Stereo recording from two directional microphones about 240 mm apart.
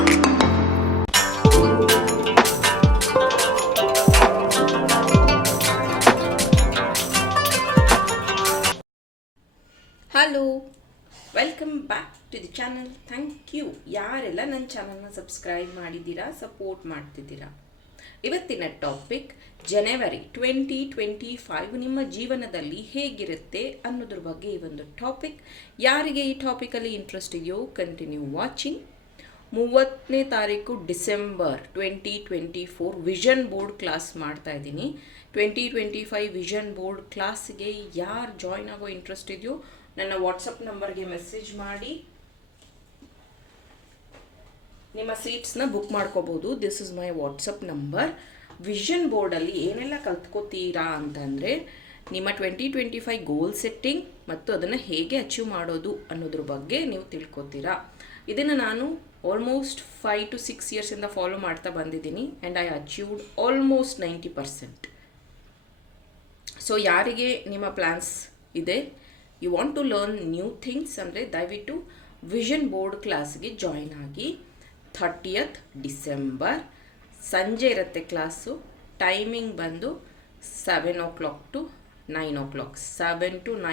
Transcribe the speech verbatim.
Hello, welcome back to the channel. Thank you ಯಾರೆಲ್ಲ ನನ್ನ ಚಾನಲ್ನ ಸಬ್ಸ್ಕ್ರೈಬ್ ಮಾಡಿದ್ದೀರಾ, ಸಪೋರ್ಟ್ ಮಾಡ್ತಿದ್ದೀರಾ. ಇವತ್ತಿನ ಟಾಪಿಕ್ ಜನವರಿ ಟ್ವೆಂಟಿ ಟ್ವೆಂಟಿ ಫೈವ್ ನಿಮ್ಮ ಜೀವನದಲ್ಲಿ ಹೇಗಿರುತ್ತೆ ಅನ್ನೋದ್ರ ಬಗ್ಗೆ ಈ ಒಂದು ಟಾಪಿಕ್. ಯಾರಿಗೆ ಈ ಟಾಪಿಕಲ್ಲಿ ಇಂಟ್ರೆಸ್ಟ್ ಇದೆಯೋ ಕಂಟಿನ್ಯೂ ವಾಚಿಂಗ್. ಮೂವತ್ತನೇ ತಾರೀಕು December twenty twenty four vision board class ಮಾಡ್ತಾ ಇದ್ದೀನಿ. Twenty twenty five vision board ಕ್ಲಾಸ್ಗೆ ಯಾರು ಜಾಯ್ನ್ ಆಗೋ ಇಂಟ್ರೆಸ್ಟ್ ಇದೆಯೋ ನನ್ನ ವಾಟ್ಸಪ್ ನಂಬರ್ಗೆ ಮೆಸೇಜ್ ಮಾಡಿ ನಿಮ್ಮ ಸೀಟ್ಸ್ನ ಬುಕ್ ಮಾಡ್ಕೋಬೋದು. This is my WhatsApp number. Vision ಬೋರ್ಡಲ್ಲಿ ಏನೆಲ್ಲ ಕಲ್ತ್ಕೋತೀರಾ ಅಂತಂದರೆ, ನಿಮ್ಮ ಟ್ವೆಂಟಿ ಟ್ವೆಂಟಿ ಫೈವ್ ಗೋಲ್ ಸೆಟ್ಟಿಂಗ್ ಮತ್ತು ಅದನ್ನು ಹೇಗೆ ಅಚೀವ್ ಮಾಡೋದು ಅನ್ನೋದ್ರ ಬಗ್ಗೆ ನೀವು ತಿಳ್ಕೊತೀರಾ. ಇದನ್ನು ನಾನು almost five to six ಇಯರ್ಸಿಂದ follow ಮಾಡ್ತಾ ಬಂದಿದ್ದೀನಿ and I achieved almost ninety percent. So ಯಾರಿಗೆ ನಿಮ್ಮ ಪ್ಲ್ಯಾನ್ಸ್ ಇದೆ, you want to learn new things ಅಂದರೆ ದಯವಿಟ್ಟು ವಿಷನ್ ಬೋರ್ಡ್ ಕ್ಲಾಸ್ಗೆ ಜಾಯ್ನ್ ಆಗಿ. ಥರ್ಟಿಯತ್ ಡಿಸೆಂಬರ್ ಸಂಜೆ ಇರುತ್ತೆ ಕ್ಲಾಸು. ಟೈಮಿಂಗ್ ಬಂದು seven O clock to nine O clock seven to nine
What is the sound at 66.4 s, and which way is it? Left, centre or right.
A woman's voice, left.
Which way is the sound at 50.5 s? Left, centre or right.
Left.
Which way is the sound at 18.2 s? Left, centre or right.
Left.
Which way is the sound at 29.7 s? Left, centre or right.
Left.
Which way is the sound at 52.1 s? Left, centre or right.
Left.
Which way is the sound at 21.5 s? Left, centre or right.
Left.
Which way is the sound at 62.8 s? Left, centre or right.
Left.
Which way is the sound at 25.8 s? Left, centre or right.
Left.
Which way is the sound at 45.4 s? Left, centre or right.
Left.